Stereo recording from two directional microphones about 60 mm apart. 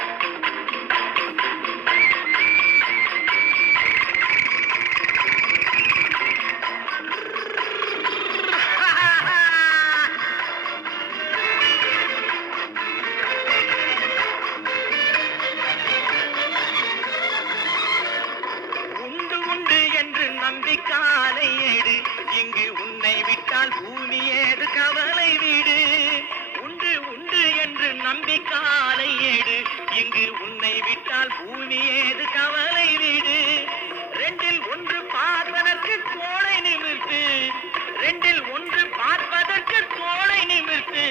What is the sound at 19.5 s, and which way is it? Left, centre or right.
Music, left.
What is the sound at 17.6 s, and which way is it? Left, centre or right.
Music, left.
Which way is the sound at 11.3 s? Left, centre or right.
Left.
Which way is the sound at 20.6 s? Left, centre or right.
Left.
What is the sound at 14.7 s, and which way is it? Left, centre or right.
Music, left.